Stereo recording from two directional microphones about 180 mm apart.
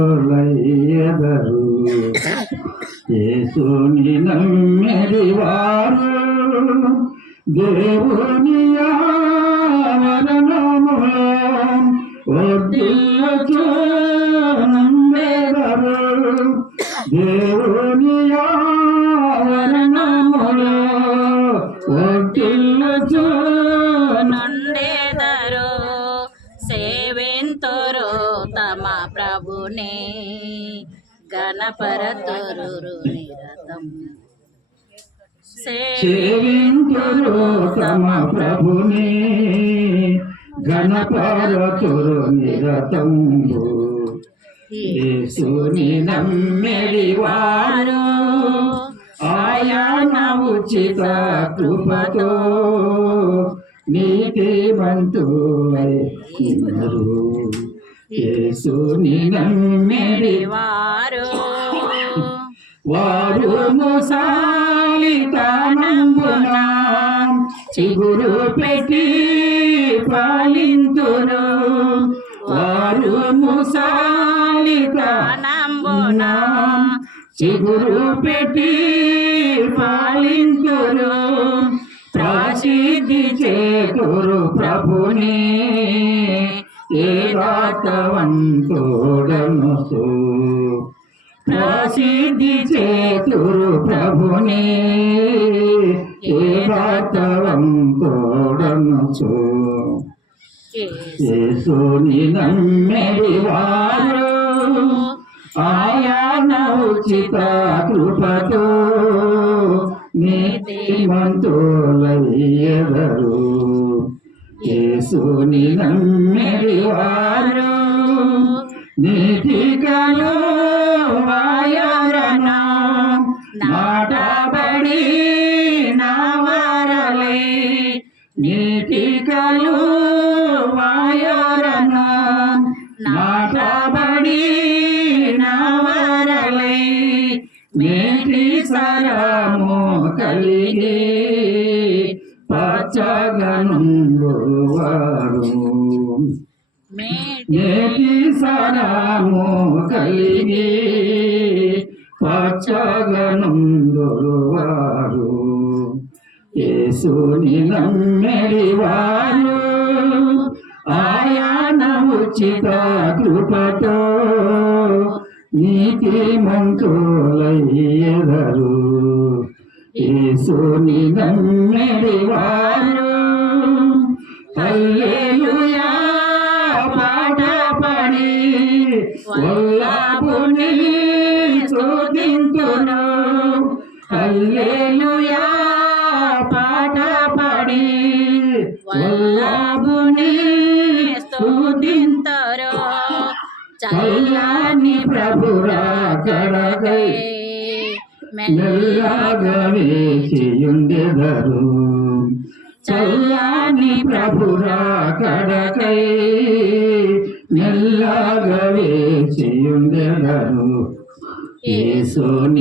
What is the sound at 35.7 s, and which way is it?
Music, 25° right (ahead or behind).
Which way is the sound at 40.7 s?
25° right (ahead or behind).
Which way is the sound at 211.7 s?
25° right (ahead or behind).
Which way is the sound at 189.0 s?
25° right (ahead or behind).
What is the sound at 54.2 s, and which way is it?
Music, 25° right (ahead or behind).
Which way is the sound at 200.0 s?
25° right (ahead or behind).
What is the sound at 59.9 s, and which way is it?
Music, 30° right (ahead or behind).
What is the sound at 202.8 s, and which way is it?
Music, 25° right (ahead or behind).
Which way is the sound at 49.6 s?
25° right (ahead or behind).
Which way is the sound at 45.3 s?
25° right (ahead or behind).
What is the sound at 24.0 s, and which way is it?
Music, 25° right (ahead or behind).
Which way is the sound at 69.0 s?
25° right (ahead or behind).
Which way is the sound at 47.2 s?
25° right (ahead or behind).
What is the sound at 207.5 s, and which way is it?
Mantra, 25° right (ahead or behind).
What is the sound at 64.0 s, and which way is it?
Music, 25° right (ahead or behind).